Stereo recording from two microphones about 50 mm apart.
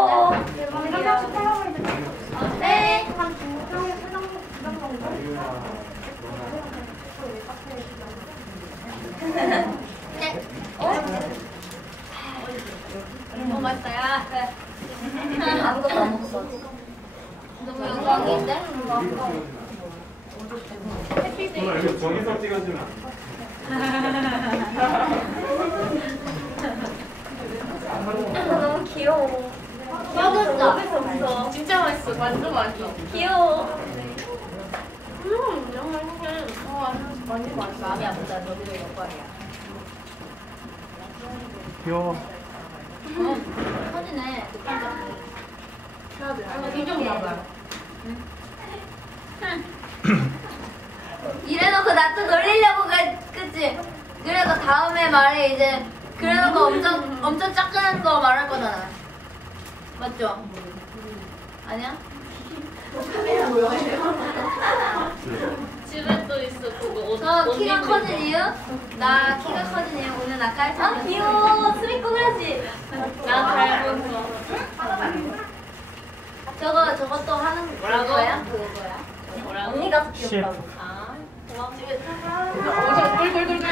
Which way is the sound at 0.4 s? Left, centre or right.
Centre.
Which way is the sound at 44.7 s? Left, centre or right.
Right.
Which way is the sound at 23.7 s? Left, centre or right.
Centre.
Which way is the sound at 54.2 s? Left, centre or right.
Centre.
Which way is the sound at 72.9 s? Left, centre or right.
Centre.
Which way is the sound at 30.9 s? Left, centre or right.
Centre.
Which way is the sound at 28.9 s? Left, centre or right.
Right.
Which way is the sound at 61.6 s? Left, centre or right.
Centre.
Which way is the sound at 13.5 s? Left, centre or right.
Centre.